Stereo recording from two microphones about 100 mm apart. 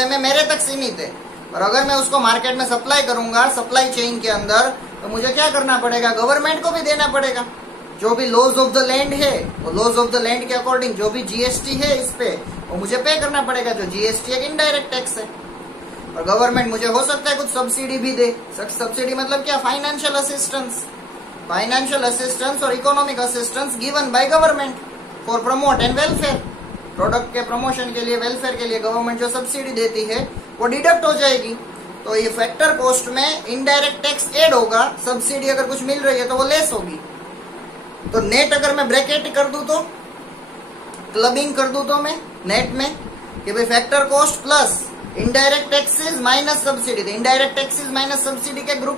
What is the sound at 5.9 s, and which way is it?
A man's voice, 5° left (ahead or behind).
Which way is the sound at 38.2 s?
Centre (ahead or behind).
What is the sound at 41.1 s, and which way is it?
A woman's voice, centre (ahead or behind).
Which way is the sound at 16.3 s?
10° left (ahead or behind).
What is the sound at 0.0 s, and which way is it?
A woman's voice, centre (ahead or behind).